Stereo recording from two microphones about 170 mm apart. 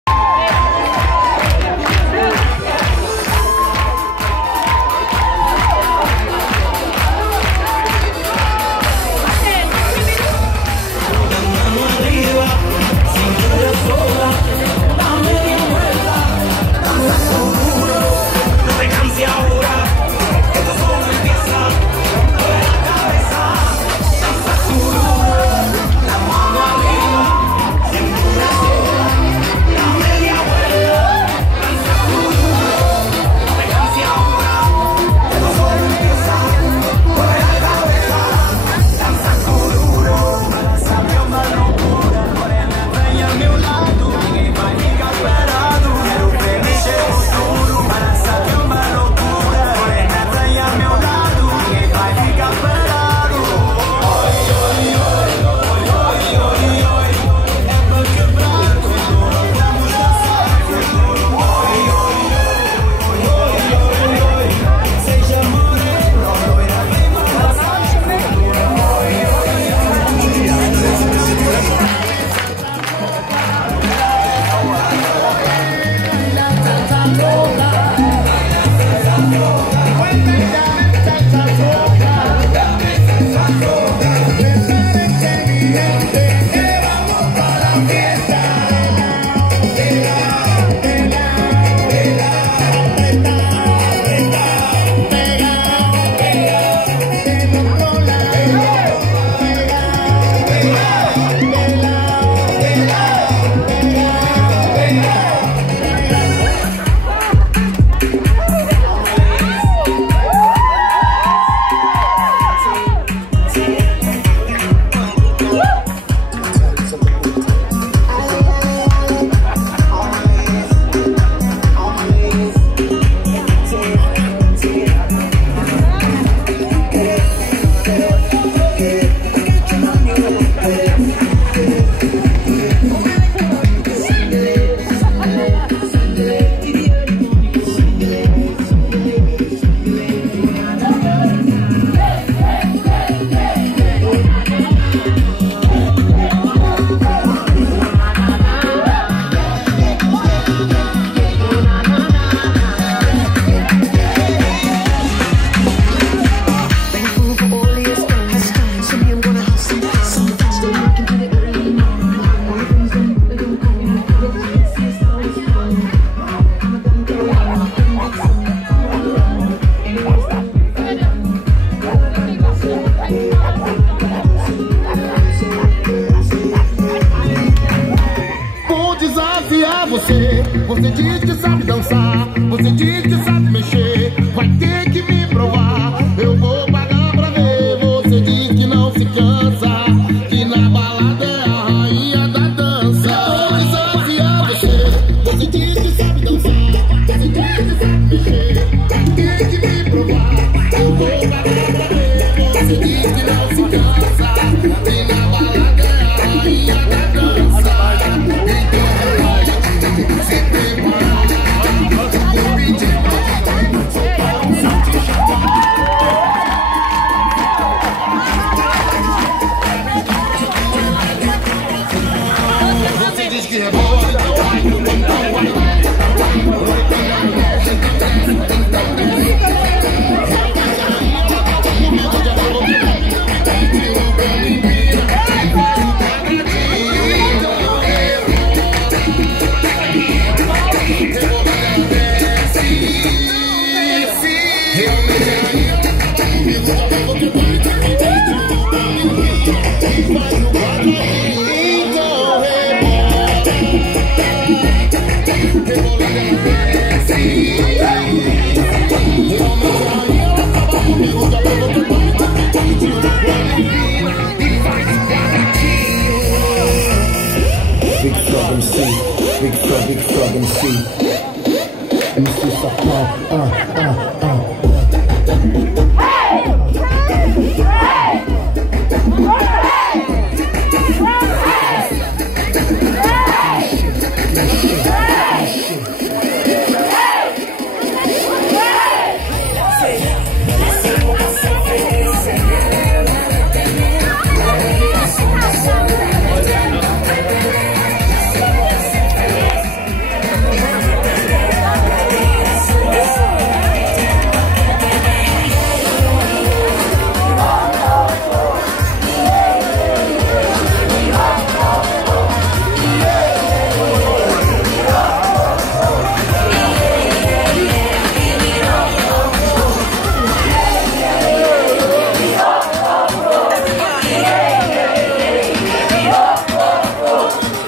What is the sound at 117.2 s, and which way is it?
Music, 25° right (ahead or behind).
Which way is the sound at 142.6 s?
65° right (ahead or behind).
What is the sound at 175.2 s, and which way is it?
Music, 25° right (ahead or behind).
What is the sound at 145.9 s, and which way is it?
Music, 30° right (ahead or behind).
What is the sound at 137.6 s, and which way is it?
Music, 50° right (ahead or behind).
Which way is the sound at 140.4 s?
55° right (ahead or behind).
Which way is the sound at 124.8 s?
65° right (ahead or behind).